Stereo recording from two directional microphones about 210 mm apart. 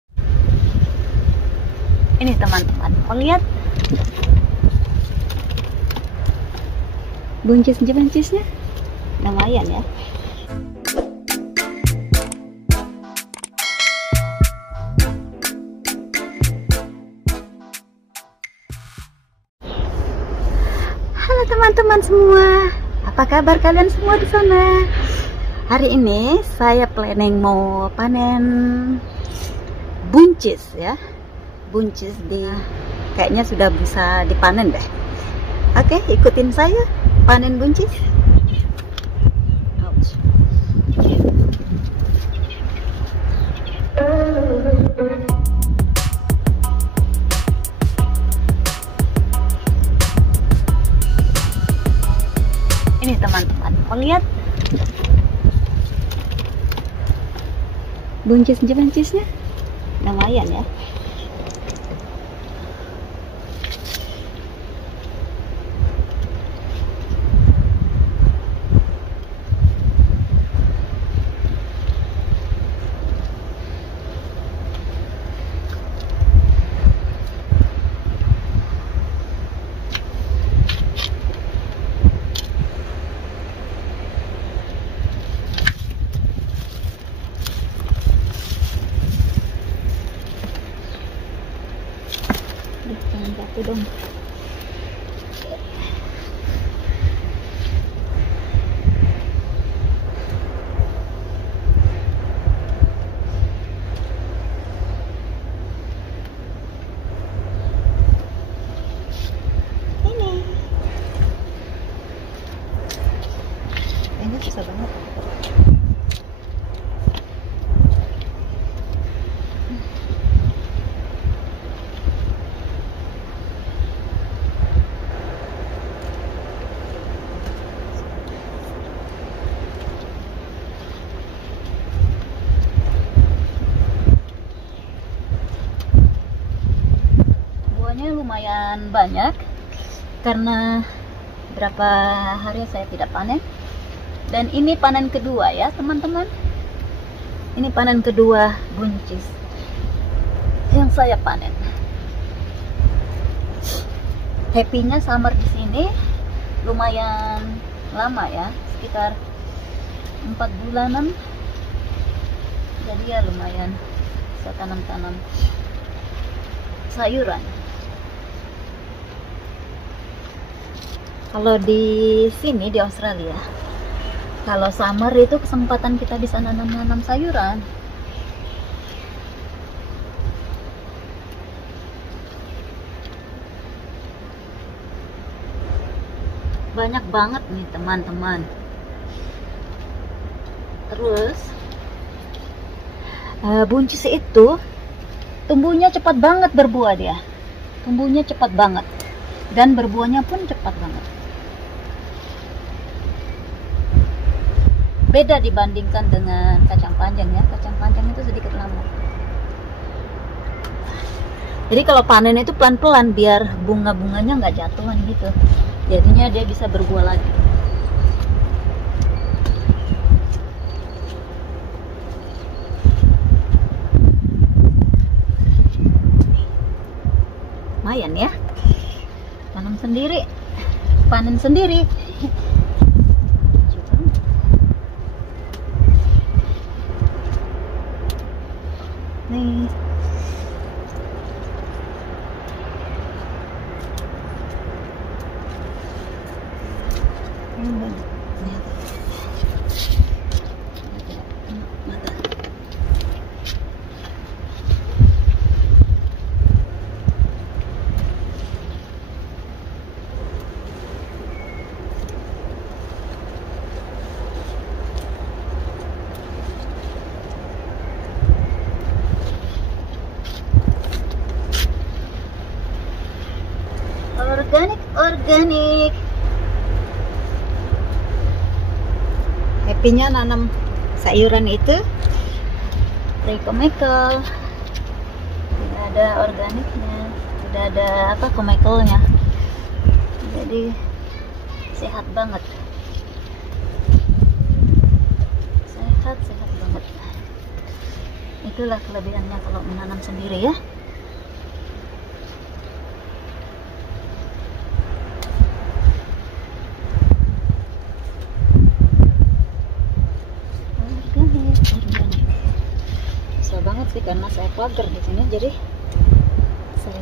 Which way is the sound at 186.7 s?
15° left (ahead or behind).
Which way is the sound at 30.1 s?
15° right (ahead or behind).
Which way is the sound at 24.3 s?
15° right (ahead or behind).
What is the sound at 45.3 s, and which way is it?
Music, centre (ahead or behind).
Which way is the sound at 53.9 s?
Centre (ahead or behind).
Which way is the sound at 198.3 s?
25° left (ahead or behind).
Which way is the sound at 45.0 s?
Centre (ahead or behind).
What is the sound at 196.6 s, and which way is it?
Speech, centre (ahead or behind).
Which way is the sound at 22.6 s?
15° right (ahead or behind).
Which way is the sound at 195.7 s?
20° left (ahead or behind).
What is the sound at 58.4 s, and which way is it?
Speech, 40° right (ahead or behind).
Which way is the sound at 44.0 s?
Centre (ahead or behind).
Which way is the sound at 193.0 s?
15° right (ahead or behind).